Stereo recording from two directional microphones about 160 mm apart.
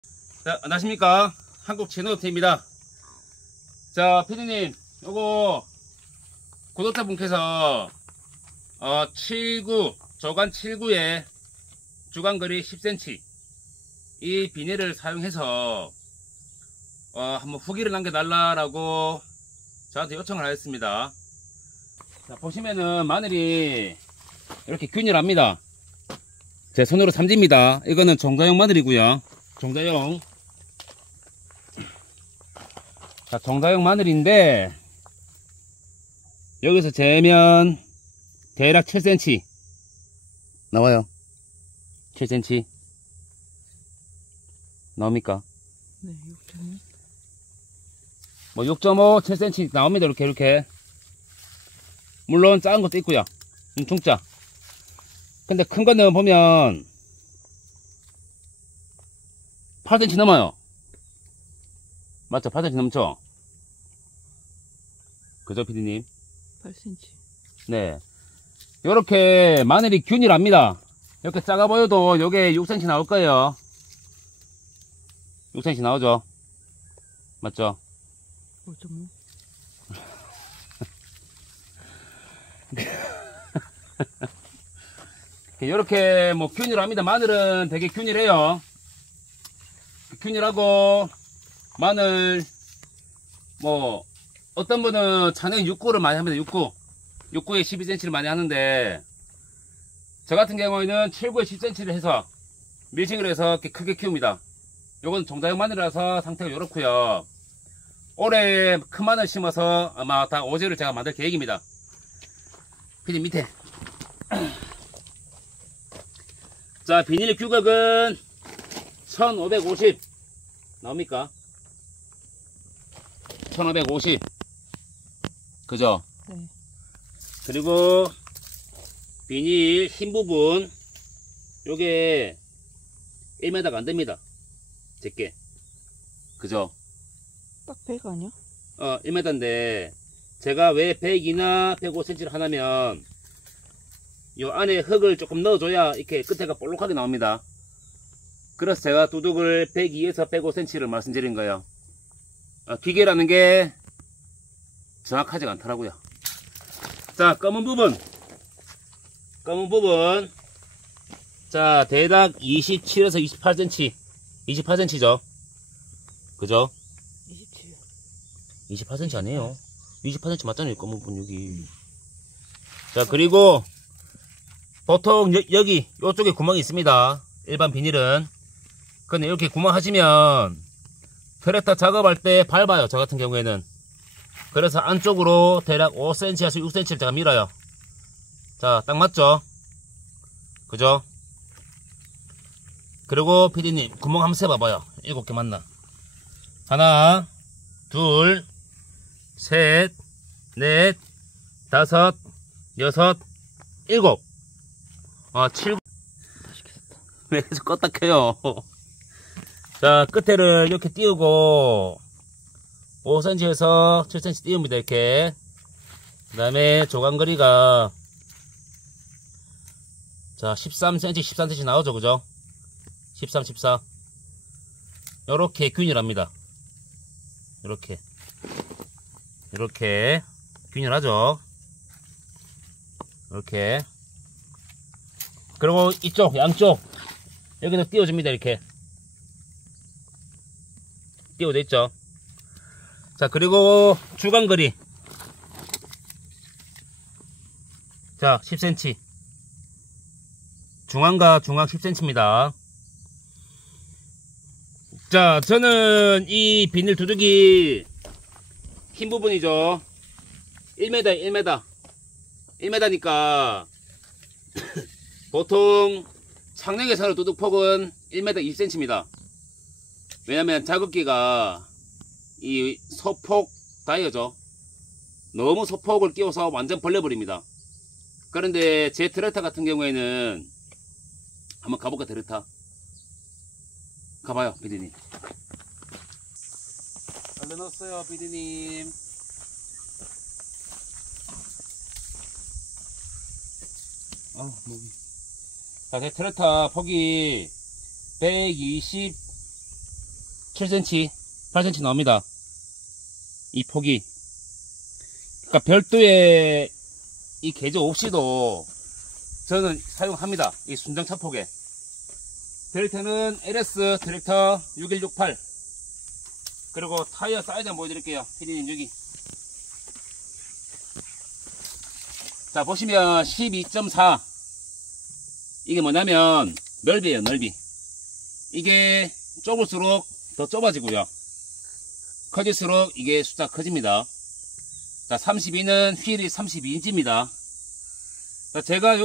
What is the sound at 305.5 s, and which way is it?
Speech, 45° right (ahead or behind).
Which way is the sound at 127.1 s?
25° left (ahead or behind).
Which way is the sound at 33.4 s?
45° left (ahead or behind).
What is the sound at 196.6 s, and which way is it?
Speech, 30° right (ahead or behind).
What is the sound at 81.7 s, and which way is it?
Wild animals, 35° left (ahead or behind).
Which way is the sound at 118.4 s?
5° right (ahead or behind).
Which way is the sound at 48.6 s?
35° left (ahead or behind).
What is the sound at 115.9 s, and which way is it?
Walk, centre (ahead or behind).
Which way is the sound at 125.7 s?
40° left (ahead or behind).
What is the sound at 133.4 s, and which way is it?
Speech, 10° right (ahead or behind).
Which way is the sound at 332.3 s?
35° right (ahead or behind).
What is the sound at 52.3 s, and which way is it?
Speech, 55° left (ahead or behind).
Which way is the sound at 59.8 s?
40° left (ahead or behind).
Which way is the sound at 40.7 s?
70° left (ahead or behind).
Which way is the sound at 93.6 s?
20° left (ahead or behind).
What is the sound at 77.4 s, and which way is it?
Speech, 30° left (ahead or behind).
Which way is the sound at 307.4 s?
35° right (ahead or behind).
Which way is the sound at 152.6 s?
10° right (ahead or behind).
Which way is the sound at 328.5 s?
40° right (ahead or behind).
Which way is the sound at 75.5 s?
30° left (ahead or behind).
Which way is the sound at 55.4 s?
55° left (ahead or behind).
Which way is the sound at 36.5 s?
55° left (ahead or behind).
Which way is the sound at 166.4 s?
40° right (ahead or behind).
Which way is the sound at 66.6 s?
Centre (ahead or behind).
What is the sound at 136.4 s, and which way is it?
Speech, 5° right (ahead or behind).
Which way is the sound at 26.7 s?
65° left (ahead or behind).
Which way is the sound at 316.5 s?
20° right (ahead or behind).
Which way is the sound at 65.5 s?
30° left (ahead or behind).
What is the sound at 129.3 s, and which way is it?
Speech, 5° right (ahead or behind).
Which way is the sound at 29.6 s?
75° left (ahead or behind).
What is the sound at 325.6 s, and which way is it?
Speech, 40° right (ahead or behind).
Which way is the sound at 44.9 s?
35° left (ahead or behind).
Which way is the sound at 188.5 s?
20° right (ahead or behind).